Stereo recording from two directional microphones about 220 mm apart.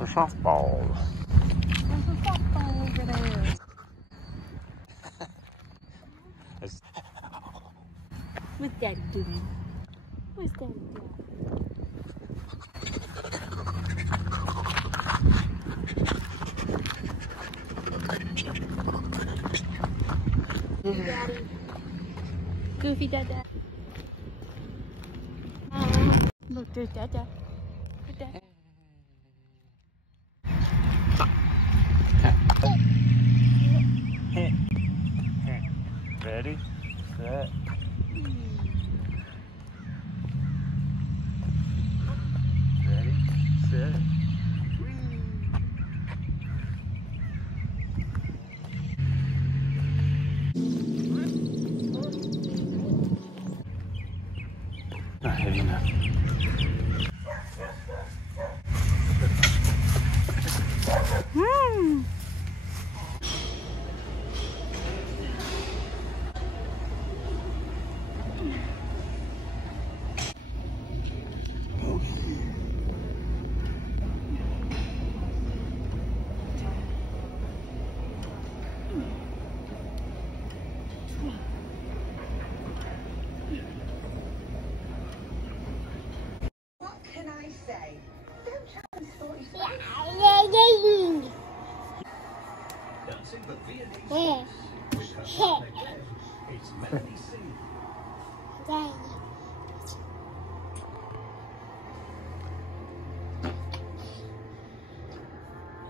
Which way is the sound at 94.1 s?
35° right (ahead or behind).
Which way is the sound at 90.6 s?
35° right (ahead or behind).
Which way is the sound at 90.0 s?
10° right (ahead or behind).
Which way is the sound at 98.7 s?
10° right (ahead or behind).